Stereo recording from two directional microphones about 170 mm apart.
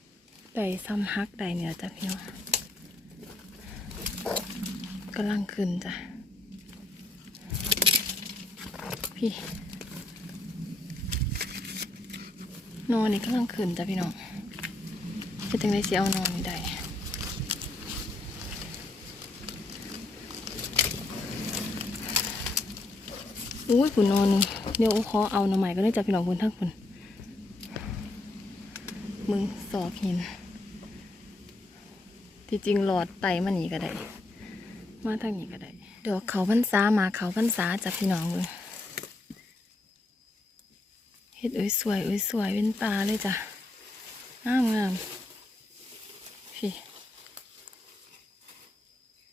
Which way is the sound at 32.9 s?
5° left (ahead or behind).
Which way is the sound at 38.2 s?
10° left (ahead or behind).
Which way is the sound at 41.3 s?
5° right (ahead or behind).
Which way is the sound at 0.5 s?
10° right (ahead or behind).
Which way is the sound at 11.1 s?
70° right (ahead or behind).